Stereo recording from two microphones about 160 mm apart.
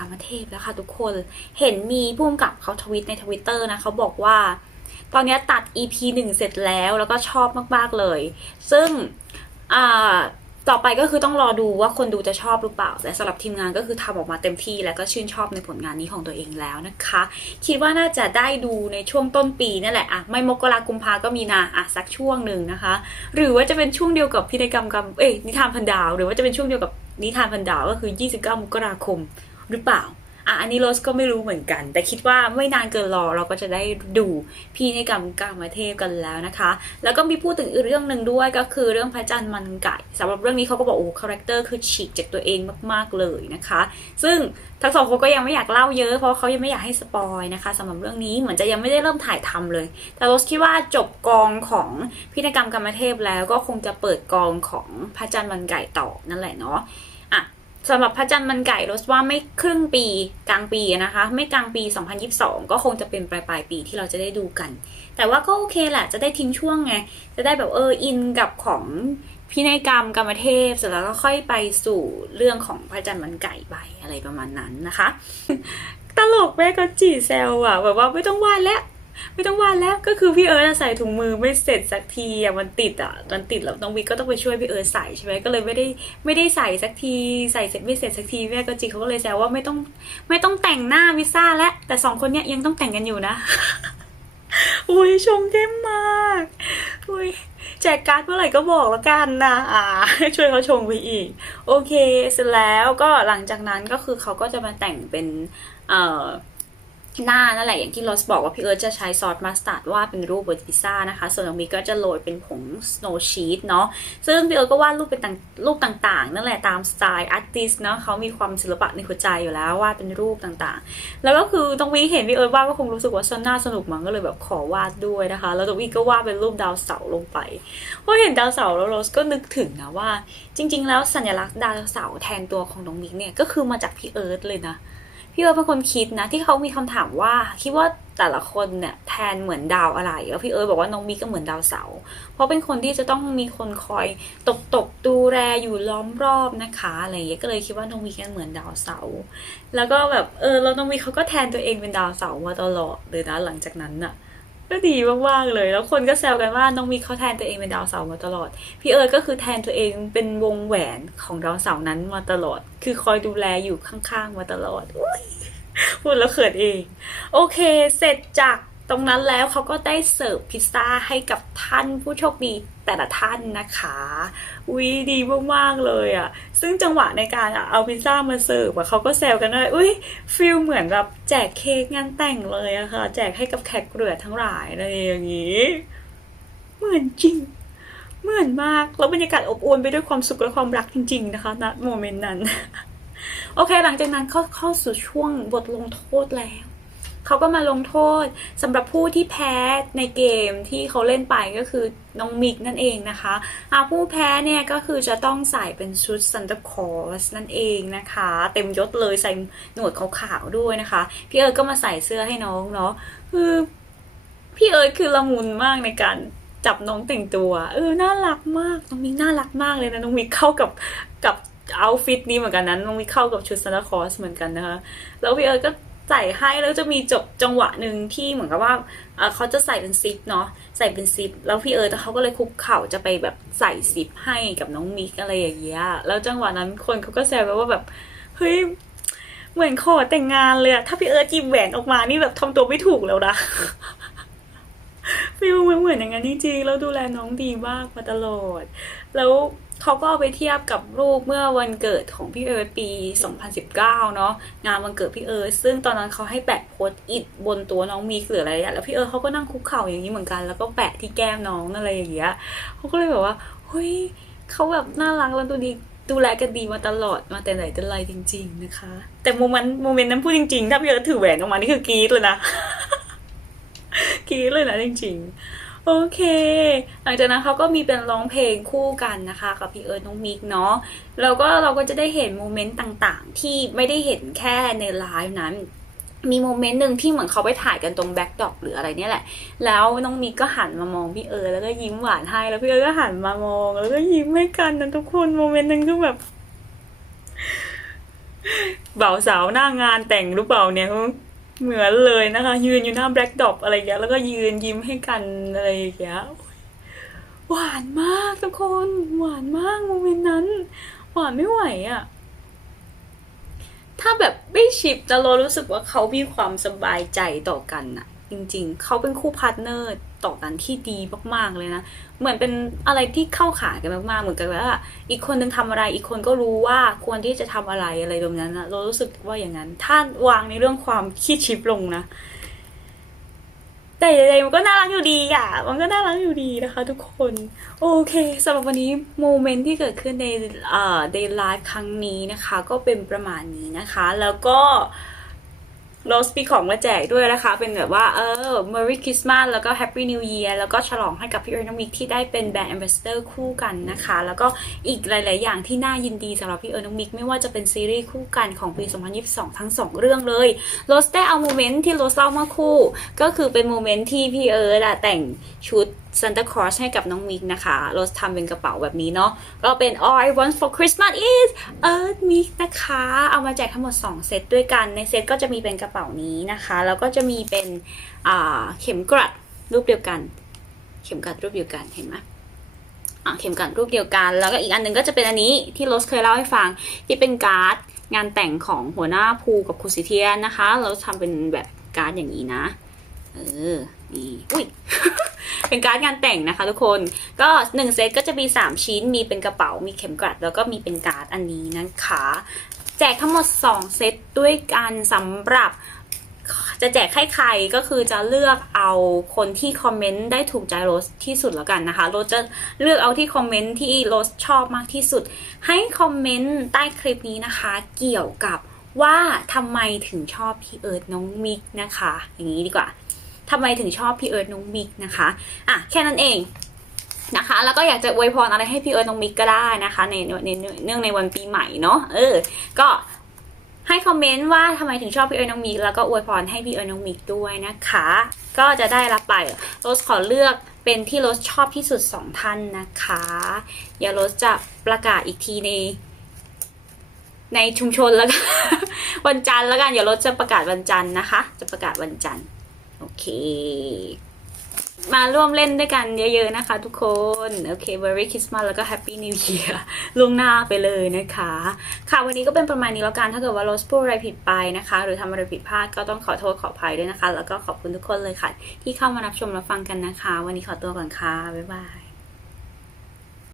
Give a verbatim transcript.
เทพแล้วค่ะทุกคนเห็นมีผู้กำกับเขาทวิตในทวิตเตอร์นะเขาบอกว่าตอนนี้ตัด อี พี หนึ่งเสร็จแล้วแล้วก็ชอบมากๆเลยซึ่งอ่าต่อไปก็คือต้องรอดูว่าคนดูจะชอบหรือเปล่าแต่สำหรับทีมงานก็คือทำออกมาเต็มที่แล้วก็ชื่นชอบในผลงานนี้ของตัวเองแล้วนะคะคิดว่าน่าจะได้ดูในช่วงต้นปีนั่นแหละอะไม่มกราคมกุมภาก็มีนาอะสักช่วงหนึ่งนะคะหรือว่าจะเป็นช่วงเดียวกับพิธีกรรมกรรมเอ้ยนิทานพันดาวหรือว่าจะเป็นช่วงเดียวกับนิทานพันดาวก็คือยี่สิบเก้ามกราคมหรือเปล่าอ่ะอันนี้โรสก็ไม่รู้เหมือนกันแต่คิดว่าไม่นานเกินรอเราก็จะได้ดูพิธีกรรมกามเทพกันแล้วนะคะแล้วก็มีพูดถึงอีกเรื่องหนึ่งด้วยก็คือเรื่องพระจันทร์มันไก่สำหรับเรื่องนี้เขาก็บอกโอ้คาแรคเตอร์คือฉีกจากตัวเองมากๆเลยนะคะซึ่งทั้งสองคนก็ยังไม่อยากเล่าเยอะเพราะเขายังไม่อยากให้สปอยนะคะสำหรับเรื่องนี้เหมือนจะยังไม่ได้เริ่มถ่ายทำเลยแต่โรสคิดว่าจบกองของพิธีกรรมกามเทพแล้วก็คงจะเปิดกองของพระจันทร์มันไก่ต่อนั่นแหละเนาะสำหรับพระจันทร์มันไก่โรสว่าไม่ครึ่งปีกลางปีนะคะไม่กลางปีสองพันยี่สิบสองก็คงจะเป็นปลายปลายปีที่เราจะได้ดูกันแต่ว่าก็โอเคแหละจะได้ทิ้งช่วงไงจะได้แบบเอออินกับของพินัยกรรมกามเทพเสร็จแล้วก็ค่อยไปสู่เรื่องของพระจันทร์มันไก่ไปอะไรประมาณนั้นนะคะตลกแม่ก็จีแซวอ่ะแบบว่าไม่ต้องวาดแล้วไม่ต้องวาดแล้วก็คือพี่เอิร์ธใส่ถุงมือไม่เสร็จสักทีอ่ะมันติดอ่ะมันติดแล้วน้องวิกก็ต้องไปช่วยพี่เอิร์ธใส่ใช่ไหมก็เลยไม่ได้ไม่ได้ใส่สักทีใส่เสร็จไม่เสร็จสักทีแม่ก็จีเขาก็เลยแซวว่าไม่ต้องไม่ต้องแต่งหน้าวิซ่าแล้วแต่สองคนเนี้ยยังต้องแต่งกันอยู่นะ อุ้ยชมเข้มมากอุ้ยแจกการ์ดเมื่อไหร่ก็บอกแล้วกันนะอ่าช่วยเขาชงไปอีกโอเคเสร็จแล้วก็หลังจากนั้นก็คือเขาก็จะมาแต่งเป็นเอ่อหน้านั่นแหละอย่างที่โรสบอกว่าพี่เอิร์ธจะใช้ซอสมัสตาร์ดวาดเป็นรูปบนพิซซ่านะคะส่วนน้องมิกก็จะโรยเป็นผงสโนว์ชีสเนาะซึ่งพี่เอิร์ธก็วาดรูปเป็นรูปต่างๆนั่นแหละตามสไตล์อาร์ติสต์เนาะเขามีความศิลปะในหัวใจอยู่แล้ววาดเป็นรูปต่างๆแล้วก็คือน้องมิกเห็นพี่เอิร์ธวาดก็คงรู้สึกว่าน่าสนุกมั้งก็เลยแบบขอวาดด้วยนะคะแล้วน้องมิกก็วาดเป็นรูปดาวเสาร์ลงไปพอเห็นดาวเสาร์แล้วโรสก็นึกถึงนะว่าจริงๆแล้วสัญลักษณ์ดาวเสาร์แทนตัวของน้องมิกเนี่ยก็คือมาจากพี่เอิร์ธเลยนะพี่เอิร์ธเป็นคนคิดนะที่เขามีคำถามว่าคิดว่าแต่ละคนเนี่ยแทนเหมือนดาวอะไรแล้วพี่เอิร์ธบอกว่าน้องมิกก็เหมือนดาวเสาร์เพราะเป็นคนที่จะต้องมีคนคอยตกตกดูแลอยู่ล้อมรอบนะคะอะไรอย่างเงี้ยก็เลยคิดว่าน้องมิกเหมือนดาวเสาร์แล้วก็แบบเออแล้วน้องมิกเขาก็แทนตัวเองเป็นดาวเสาร์มาตลอดเลยนะหลังจากนั้นน่ะก็ดีมากๆเลยแล้วคนก็แซวกันว่าน้องมิกเขาแทนตัวเองเป็นดาวเสาร์มาตลอดพี่เอิร์ธก็คือแทนตัวเองเป็นวงแหวนของดาวเสาร์นั้นมาตลอดคือคอยดูแลอยู่ข้างๆมาตลอดพูดแล้วเขินเองโอเคเสร็จจากตรงนั้นแล้วเขาก็ได้เสิร์ฟพิซซ่าให้กับท่านผู้โชคดีแต่ละท่านนะคะอุ้ยดีมากๆเลยอ่ะซึ่งจังหวะในการเอาพิซซ่ามาเสิร์ฟอ่ะเขาก็แซวกันว่าอุ้ยฟีลเหมือนแบบแจกเค้กงานแต่งเลยอะค่ะแจกให้กับแขกเรือทั้งหลายอะไรอย่างนี้เหมือนจริงเหมือนมากแล้วบรรยากาศอบอวลไปด้วยความสุขและความรักจริงๆนะคะณโมเมนต์นั้นโอเคหลังจากนั้นเข้าเข้าสู่ช่วงบทลงโทษแล้วเขาก็มาลงโทษสำหรับผู้ที่แพ้ในเกมที่เขาเล่นไปก็คือน้องมิกนั่นเองนะคะอ่าผู้แพ้เนี่ยก็คือจะต้องใส่เป็นชุดซันตาคลอสนั่นเองนะคะเต็มยศเลยใส่หนวดขาวๆด้วยนะคะพี่เอิร์ธก็มาใส่เสื้อให้น้องเนาะคือพี่เอิร์ธคือละมุนมากในการจับน้องแต่งตัวเออน่ารักมากน้องมิกน่ารักมากเลยนะน้องมิกเข้ากับกับเอาฟิตนี้เหมือนกันนั้นน้องมิกเข้ากับชุดซันตาคลอสเหมือนกันนะคะแล้วพี่เอิร์ธก็ใส่ให้แล้วจะมีจบจังหวะหนึ่งที่เหมือนกับว่าเขาจะใส่เป็นซิปเนาะใส่เป็นซิปแล้วพี่เอิร์ธเขาก็เลยคุกเข่าจะไปแบบใส่ซิปให้กับน้องมิกอะไรอย่างเงี้ยแล้วจังหวะนั้นคนเขาก็แซวว่าแบบเฮ้ยเหมือนขอแต่งงานเลยถ้าพี่เอิร์ธหยิบแหวนออกมานี่แบบทำตัวไม่ถูกแล้วนะ ฟีลมันเหมือนอย่างนั้นจริงๆแล้วดูแลน้องดีมากมาตลอดแล้วเขาก็เอาไปเทียบกับรูปเมื่อวันเกิดของพี่เอิร์ธปีสองพันสิบเก้าเนาะงานวันเกิดพี่เอิร์ธซึ่งตอนนั้นเขาให้แปะโพสต์อิทบนตัวน้องมีหรืออะไรอย่างแล้วพี่เอิร์ธเขาก็นั่งคุกเข่าอย่างนี้เหมือนกันแล้วก็แปะที่แก้มน้องอะไรอย่างเงี้ยเขาก็เลยแบบว่าเฮ้ยเขาแบบน่ารักแล้วดูดีดูแลกันดีมาตลอดมาแต่ไหนแต่ไรจริงๆนะคะแต่โมเมนต์โมเมนต์นั้นพูดจริงๆถ้าพี่เอิร์ธถือแหวนออกมานี่คือกรี๊ดเลยนะกรี๊ดเลยนะจริงๆโอเคหลังจากนั้นเขาก็มีเป็นร้องเพลงคู่กันนะคะกับพี่เอิร์ธน้องมิกเนาะแล้วก็เราก็จะได้เห็นโมเมนต์ต่างๆที่ไม่ได้เห็นแค่ในไลฟ์นั้นมีโมเมนต์หนึ่งที่เหมือนเขาไปถ่ายกันตรงแบ็คดรอปหรืออะไรเนี่ยแหละแล้วน้องมิกก็หันมามองพี่เอิร์ธแล้วก็ยิ้มหวานให้แล้วพี่เอิร์ธก็หันมามองแล้วก็ยิ้มให้กันนะทุกคนโมเมนต์นั้นก็แบบบ่าวสาวหน้างานแต่งหรือเปล่าเนี่ยเหมือนเลยนะคะยืนอยู่หน้าแบล็คดรอปอะไรอย่างเงี้ยแล้วก็ยืนยิ้มให้กันอะไรอย่างเงี้ยหวานมากทุกคนหวานมากโมเมนต์นั้นหวานไม่ไหวอ่ะถ้าแบบไม่ชิปแต่เรารู้สึกว่าเขามีความสบายใจต่อกันน่ะจริงๆเขาเป็นคู่พาร์ทเนอร์ต่อกันที่ดีมากๆเลยนะเหมือนเป็นอะไรที่เข้าขากันมากๆเหมือนกันว่าอีกคนนึงทำอะไรอีกคนก็รู้ว่าควรที่จะทำอะไรอะไรตรงนั้นนะเรารู้สึกว่าอย่างนั้นถ้าวางในเรื่องความขี้ชิปลงนะแต่อะไรมันก็น่ารักอยู่ดีอ่ะมันก็น่ารักอยู่ดีนะคะทุกคนโอเคสำหรับวันนี้โมเมนต์ที่เกิดขึ้นในเอ่อในไลฟ์ครั้งนี้นะคะก็เป็นประมาณนี้นะคะแล้วก็โรสมีของมาแจกด้วยนะคะเป็นแบบว่าเออ Merry Christmas แล้วก็ Happy New Year แล้วก็ฉลองให้กับพี่เอิร์ธน้องมิกที่ได้เป็นแบรนด์ Ambassador คู่กันนะคะแล้วก็อีกหลายๆอย่างที่น่ายินดีสำหรับพี่เอิร์ธน้องมิกไม่ว่าจะเป็นซีรีส์คู่กันของปีสองพันยี่สิบสองทั้งสองเรื่องเลยโรสได้เอาโมเมนต์ที่โรสเล่าเมื่อคู่ก็คือเป็นโมเมนต์ที่พี่เอิร์ธแต่งชุดซันตาคลอสให้กับน้องมิกนะคะโรสทำเป็นกระเป๋าแบบนี้เนาะก็เป็น All I Want for Christmas is Earth Mix นะคะเอามาแจกทั้งหมดสองเซตด้วยกันในเซตก็จะมีเป็นกระเป๋านี้นะคะแล้วก็จะมีเป็นอ่าเข็มกลัดรูปเดียวกันเข็มกลัดรูปเดียวกันเห็นไหมอ่าเข็มกลัดรูปเดียวกันแล้วก็อีกอันหนึ่งก็จะเป็นอันนี้ที่โรสเคยเล่าให้ฟังที่เป็นการ์ดงานแต่งของหัวหน้าภูกับครูสิเทียนนะคะเราทำเป็นแบบการ์ดอย่างนี้นะเออนี่อุ้ย เป็นการ์ดงานแต่งนะคะทุกคนก็หนึ่งเซตก็จะมีสามชิ้นมีเป็นกระเป๋ามีเข็มกลัดแล้วก็มีเป็นการ์ดอันนี้นะคะแจกทั้งหมดสองเซตด้วยกันสำหรับจะแจกให้ใครก็คือจะเลือกเอาคนที่คอมเมนต์ได้ถูกใจโรสที่สุดแล้วกันนะคะโรสจะเลือกเอาที่คอมเมนต์ที่โรสชอบมากที่สุดให้คอมเมนต์ใต้คลิปนี้นะคะเกี่ยวกับว่าทำไมถึงชอบพี่เอิร์ธน้องมิกนะคะอย่างนี้ดีกว่าทำไมถึงชอบพี่เอิร์ธน้องมิกนะคะอ่ะแค่นั้นเองนะคะแล้วก็อยากจะอวยพรอะไรให้พี่เอิร์ธน้องมิกก็ได้นะคะในในเนื่องในวันปีใหม่เนาะเออก็ให้คอมเมนต์ว่าทำไมถึงชอบพี่เอิร์ธน้องมิกแล้วก็อวยพรให้พี่เอิร์ธน้องมิกด้วยนะคะก็จะได้รับไปโรสขอเลือกเป็นที่โรสชอบที่สุดสองท่านนะคะอย่าโรสจะประกาศอีกทีในในชุมชนแล้วกันวันจันทร์แล้วกันอย่าโรสจะประกาศวันจันทร์นะคะจะประกาศวันจันทร์โอเคมาร่วมเล่นด้วยกันเยอะๆนะคะทุกคนโอเค Merry Christmas แล้วก็ Happy New Year ล่วงหน้าไปเลยนะคะค่ะวันนี้ก็เป็นประมาณนี้แล้วกันถ้าเกิดว่าโรสพูดอะไรผิดไปนะคะหรือทำอะไรผิดพลาดก็ต้องขอโทษขออภัยด้วยนะคะแล้วก็ขอบคุณทุกคนเลยค่ะที่เข้ามารับชมรับฟังกันนะคะวันนี้ขอตัวก่อนค่ะบ๊ายบาย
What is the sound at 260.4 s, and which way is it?
A woman's voice, 10° right (ahead or behind).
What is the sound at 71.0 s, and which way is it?
A woman's voice, 10° right (ahead or behind).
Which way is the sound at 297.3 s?
Centre (ahead or behind).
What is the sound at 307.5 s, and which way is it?
A woman's voice, 10° right (ahead or behind).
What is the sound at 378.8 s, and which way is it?
A woman's voice, centre (ahead or behind).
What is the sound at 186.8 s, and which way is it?
A woman's voice, 5° right (ahead or behind).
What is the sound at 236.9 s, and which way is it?
A woman's voice, 5° right (ahead or behind).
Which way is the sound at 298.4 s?
5° right (ahead or behind).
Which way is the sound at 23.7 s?
10° right (ahead or behind).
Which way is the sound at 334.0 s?
10° right (ahead or behind).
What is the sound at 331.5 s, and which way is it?
A woman's voice, 10° right (ahead or behind).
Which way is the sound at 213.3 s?
10° right (ahead or behind).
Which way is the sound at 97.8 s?
10° right (ahead or behind).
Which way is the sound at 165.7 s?
5° right (ahead or behind).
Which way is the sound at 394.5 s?
20° left (ahead or behind).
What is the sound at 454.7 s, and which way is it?
Speech, 15° right (ahead or behind).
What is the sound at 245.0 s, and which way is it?
A woman's voice, 10° right (ahead or behind).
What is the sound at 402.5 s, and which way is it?
A woman's voice, 10° right (ahead or behind).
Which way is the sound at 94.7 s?
5° right (ahead or behind).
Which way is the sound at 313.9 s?
5° right (ahead or behind).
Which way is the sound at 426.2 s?
10° right (ahead or behind).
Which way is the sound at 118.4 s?
10° right (ahead or behind).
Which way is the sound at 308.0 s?
10° right (ahead or behind).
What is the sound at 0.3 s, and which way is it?
A woman's voice, 10° right (ahead or behind).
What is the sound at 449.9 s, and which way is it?
Speech, 5° right (ahead or behind).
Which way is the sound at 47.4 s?
10° right (ahead or behind).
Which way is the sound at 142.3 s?
5° right (ahead or behind).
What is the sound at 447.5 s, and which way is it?
A woman's voice, 5° right (ahead or behind).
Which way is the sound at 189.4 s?
5° right (ahead or behind).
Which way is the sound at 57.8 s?
5° right (ahead or behind).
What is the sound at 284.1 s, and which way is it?
A woman's voice, 5° right (ahead or behind).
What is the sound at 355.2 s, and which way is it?
A woman's voice, 10° right (ahead or behind).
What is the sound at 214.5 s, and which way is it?
A woman's voice, 5° right (ahead or behind).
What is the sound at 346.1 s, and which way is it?
A woman's voice, 10° right (ahead or behind).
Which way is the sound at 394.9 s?
5° right (ahead or behind).